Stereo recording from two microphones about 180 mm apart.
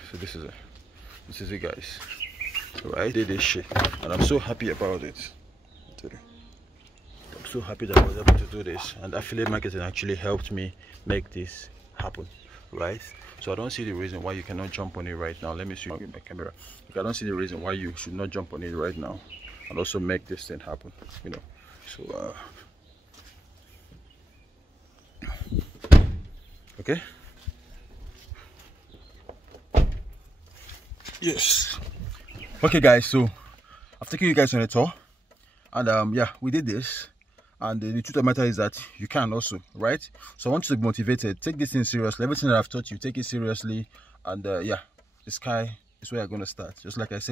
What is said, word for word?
So this is it. This is it, guys. So I did this shit, and I'm so happy about it. I'm so happy that I was able to do this, and affiliate marketing actually helped me make this happen, right? So I don't see the reason why you cannot jump on it right now. Let me see my camera. I don't see the reason why you should not jump on it right now and also make this thing happen, you know. So uh okay, yes, okay guys, so I've taken you guys on a tour, and um yeah, we did this. And the, the truth of the matter is that you can also, right? So I want you to be motivated. Take this thing seriously. Everything that I've taught you, take it seriously. And uh, yeah, the sky is where you're going to start. Just like I said.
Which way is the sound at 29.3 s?
35° right (ahead or behind).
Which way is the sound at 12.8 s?
10° left (ahead or behind).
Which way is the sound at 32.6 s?
10° left (ahead or behind).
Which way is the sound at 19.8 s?
10° left (ahead or behind).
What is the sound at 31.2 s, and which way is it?
Speech, 25° left (ahead or behind).